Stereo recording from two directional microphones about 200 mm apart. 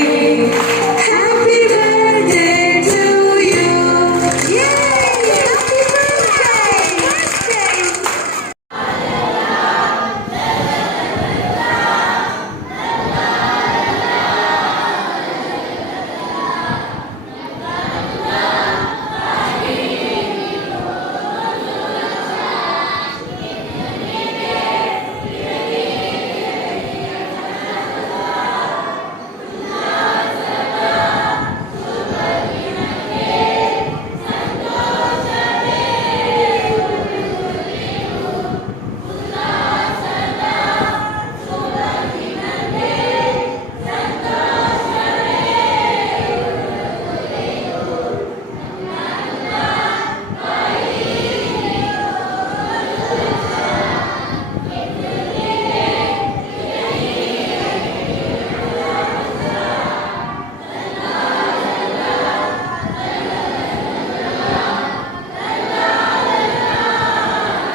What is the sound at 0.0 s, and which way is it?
Music, 50° left (ahead or behind).